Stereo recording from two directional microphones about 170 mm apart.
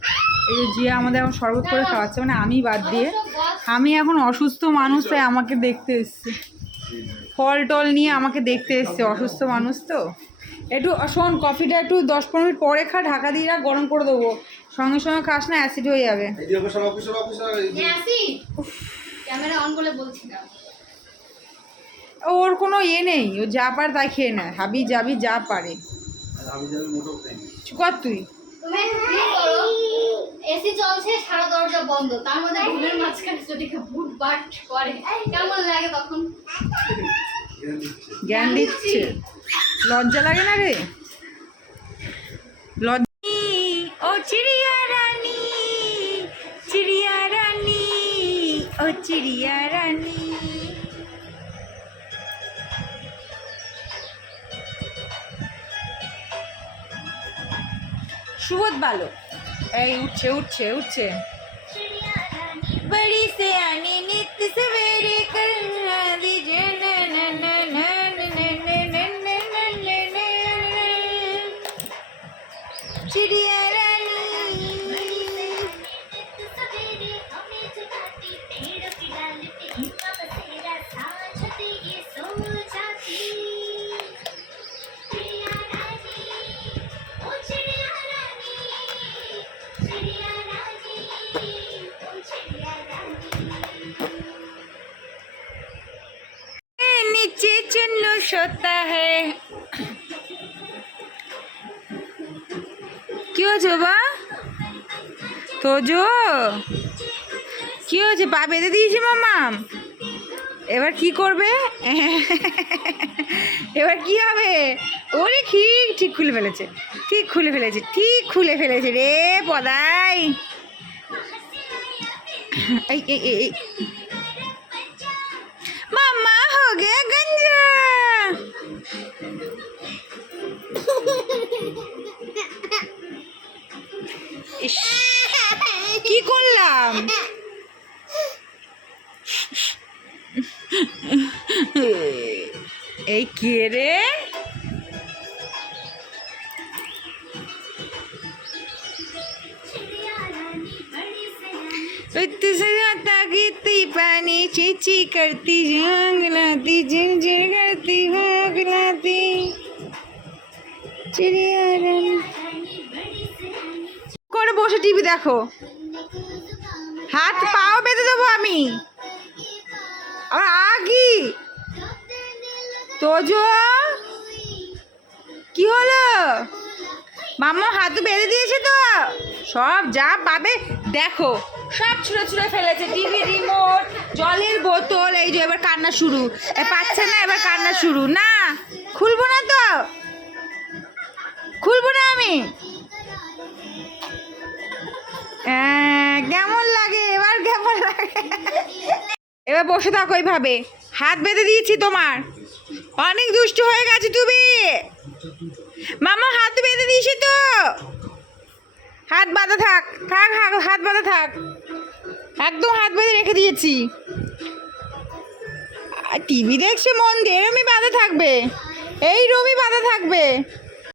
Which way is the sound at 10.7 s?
20° left (ahead or behind).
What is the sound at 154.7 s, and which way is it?
Speech, 30° right (ahead or behind).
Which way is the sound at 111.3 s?
25° right (ahead or behind).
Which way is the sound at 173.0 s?
10° right (ahead or behind).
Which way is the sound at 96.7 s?
15° right (ahead or behind).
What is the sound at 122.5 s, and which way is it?
Speech, 20° right (ahead or behind).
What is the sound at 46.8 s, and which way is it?
Music, 15° left (ahead or behind).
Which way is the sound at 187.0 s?
5° right (ahead or behind).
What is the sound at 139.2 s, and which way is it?
Snort, 35° right (ahead or behind).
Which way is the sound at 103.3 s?
20° right (ahead or behind).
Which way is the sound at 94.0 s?
25° left (ahead or behind).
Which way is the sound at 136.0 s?
35° right (ahead or behind).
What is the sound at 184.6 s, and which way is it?
A woman's voice, 20° right (ahead or behind).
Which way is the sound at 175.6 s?
5° right (ahead or behind).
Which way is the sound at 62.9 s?
30° left (ahead or behind).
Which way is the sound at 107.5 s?
30° right (ahead or behind).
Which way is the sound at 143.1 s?
25° right (ahead or behind).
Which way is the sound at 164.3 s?
5° left (ahead or behind).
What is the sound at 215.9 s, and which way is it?
A woman's voice, 30° right (ahead or behind).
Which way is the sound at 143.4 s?
15° right (ahead or behind).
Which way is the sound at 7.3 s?
5° left (ahead or behind).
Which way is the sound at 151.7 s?
20° right (ahead or behind).